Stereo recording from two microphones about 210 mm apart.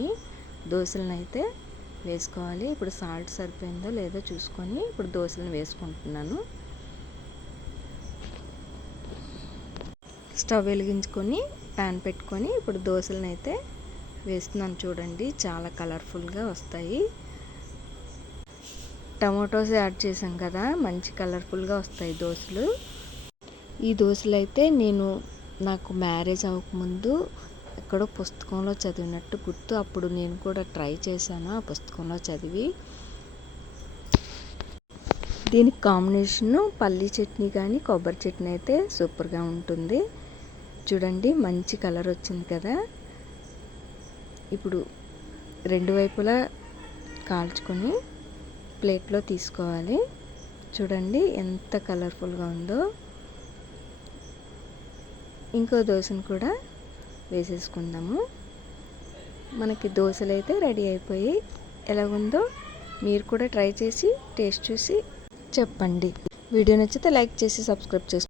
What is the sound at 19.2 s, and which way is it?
A woman's voice, 10° left (ahead or behind).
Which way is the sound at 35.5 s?
20° left (ahead or behind).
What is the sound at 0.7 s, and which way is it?
A woman's voice, 15° left (ahead or behind).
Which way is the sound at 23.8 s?
25° left (ahead or behind).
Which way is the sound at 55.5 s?
10° left (ahead or behind).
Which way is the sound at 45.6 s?
15° left (ahead or behind).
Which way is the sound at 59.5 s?
15° left (ahead or behind).